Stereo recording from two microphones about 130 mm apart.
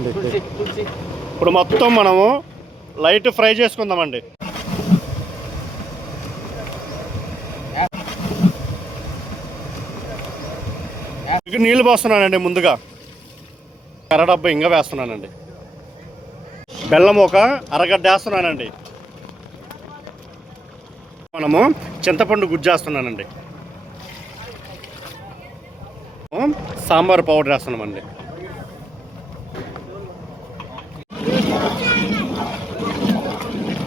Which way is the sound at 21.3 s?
5° right (ahead or behind).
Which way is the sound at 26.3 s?
5° right (ahead or behind).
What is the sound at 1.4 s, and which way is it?
Speech, 5° right (ahead or behind).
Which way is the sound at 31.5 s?
30° left (ahead or behind).